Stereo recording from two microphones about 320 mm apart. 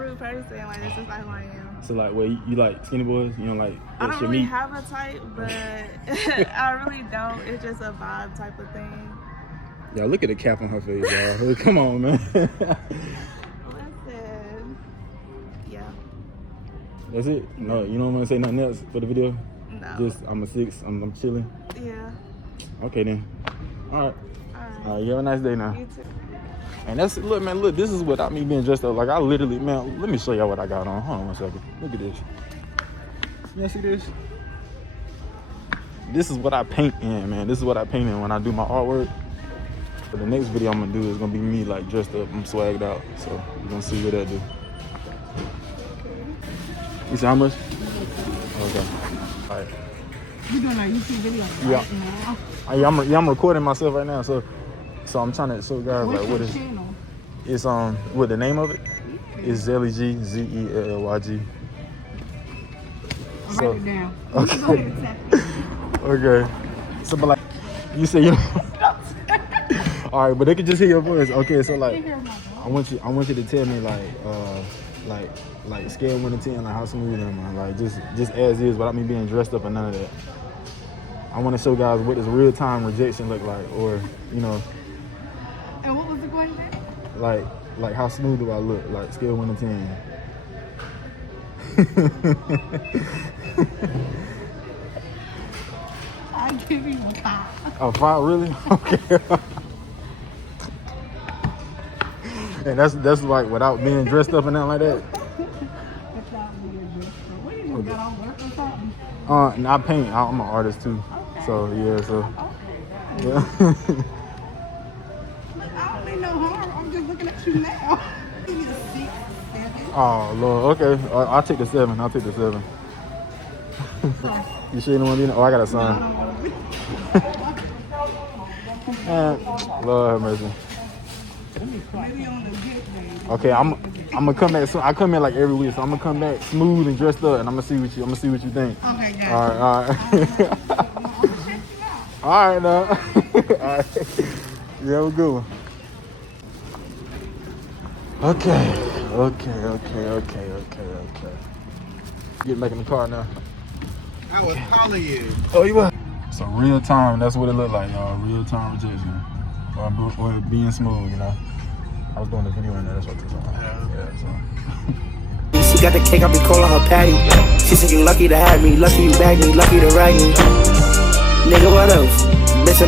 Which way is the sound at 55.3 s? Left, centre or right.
Centre.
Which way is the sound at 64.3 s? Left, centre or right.
Centre.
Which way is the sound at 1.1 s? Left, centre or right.
Centre.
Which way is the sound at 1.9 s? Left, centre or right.
Right.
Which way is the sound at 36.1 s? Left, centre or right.
Centre.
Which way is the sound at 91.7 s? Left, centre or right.
Centre.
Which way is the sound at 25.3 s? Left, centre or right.
Centre.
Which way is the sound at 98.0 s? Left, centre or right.
Centre.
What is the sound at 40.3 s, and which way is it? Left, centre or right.
Speech, centre.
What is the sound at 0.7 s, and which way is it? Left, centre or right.
Speech, right.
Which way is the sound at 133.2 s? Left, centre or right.
Centre.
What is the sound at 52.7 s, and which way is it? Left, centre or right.
Speech, centre.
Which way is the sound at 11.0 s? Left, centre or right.
Centre.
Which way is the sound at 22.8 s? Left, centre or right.
Right.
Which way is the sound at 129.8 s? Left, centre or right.
Centre.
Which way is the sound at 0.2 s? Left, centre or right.
Centre.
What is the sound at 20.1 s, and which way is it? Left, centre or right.
Speech, right.